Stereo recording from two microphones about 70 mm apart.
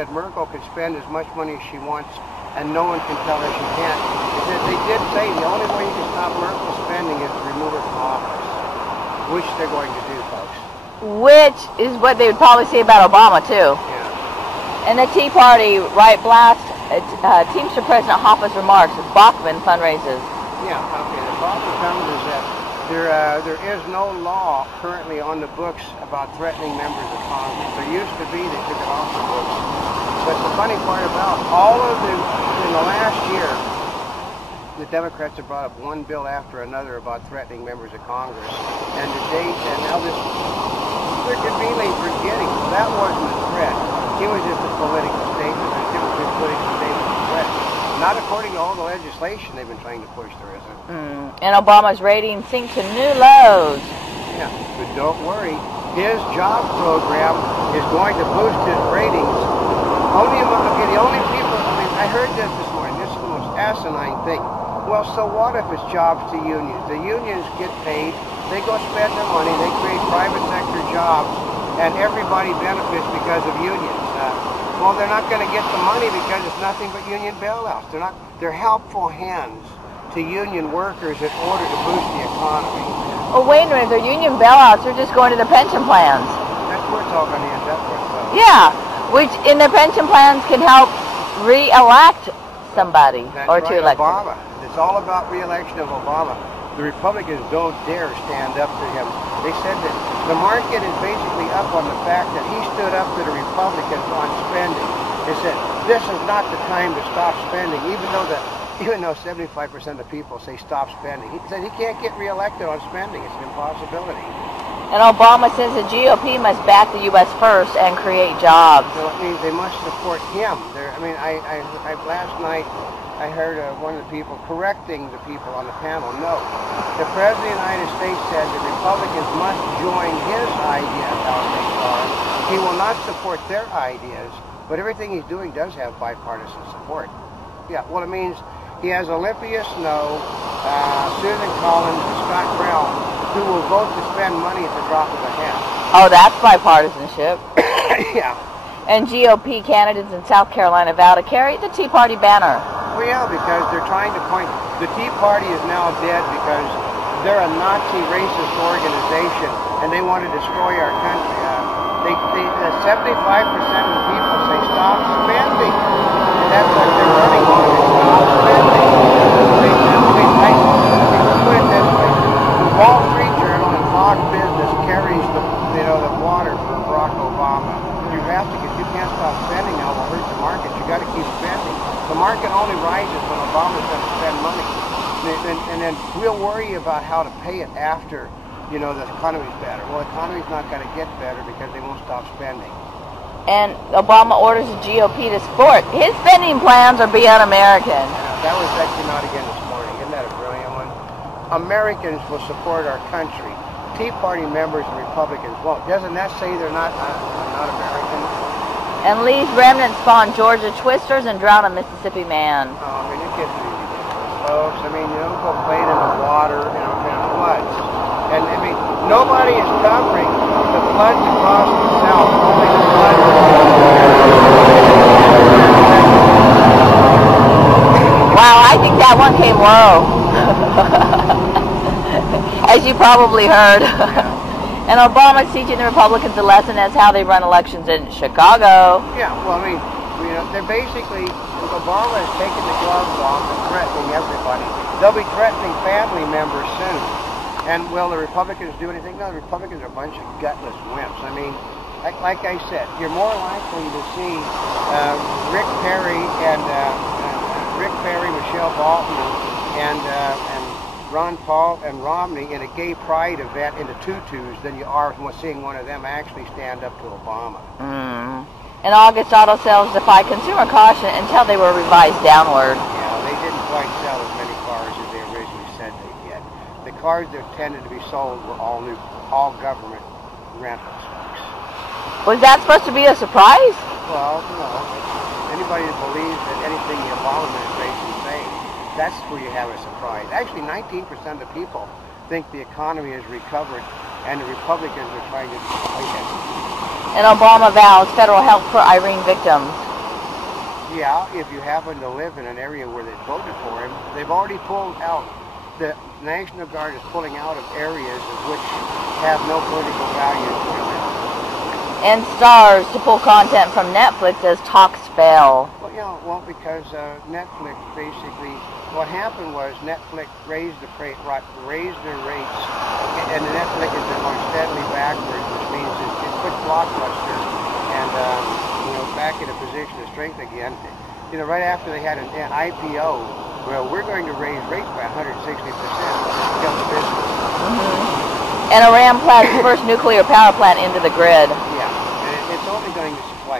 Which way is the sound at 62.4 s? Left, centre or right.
Centre.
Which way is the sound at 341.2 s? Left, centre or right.
Left.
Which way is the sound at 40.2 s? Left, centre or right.
Right.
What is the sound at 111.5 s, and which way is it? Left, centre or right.
Speech, centre.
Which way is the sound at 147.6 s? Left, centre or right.
Centre.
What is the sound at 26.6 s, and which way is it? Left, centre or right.
Speech, right.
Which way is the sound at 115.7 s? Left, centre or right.
Centre.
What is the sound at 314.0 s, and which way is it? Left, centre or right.
Speech, centre.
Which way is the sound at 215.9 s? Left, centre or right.
Centre.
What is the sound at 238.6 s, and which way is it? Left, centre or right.
Speech, centre.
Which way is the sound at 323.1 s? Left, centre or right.
Centre.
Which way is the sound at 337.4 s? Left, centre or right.
Centre.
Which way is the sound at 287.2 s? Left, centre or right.
Centre.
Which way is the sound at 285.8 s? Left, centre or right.
Right.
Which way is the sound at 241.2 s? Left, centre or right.
Right.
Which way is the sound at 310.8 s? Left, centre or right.
Centre.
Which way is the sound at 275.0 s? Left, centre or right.
Centre.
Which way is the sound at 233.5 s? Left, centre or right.
Centre.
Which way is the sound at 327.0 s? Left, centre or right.
Centre.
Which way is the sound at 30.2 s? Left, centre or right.
Right.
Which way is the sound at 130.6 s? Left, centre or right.
Right.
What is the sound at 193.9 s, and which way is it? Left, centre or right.
Speech, centre.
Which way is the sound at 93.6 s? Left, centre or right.
Centre.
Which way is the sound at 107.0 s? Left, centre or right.
Centre.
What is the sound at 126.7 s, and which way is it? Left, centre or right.
Speech, centre.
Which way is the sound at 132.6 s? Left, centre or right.
Right.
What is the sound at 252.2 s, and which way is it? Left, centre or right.
Speech, centre.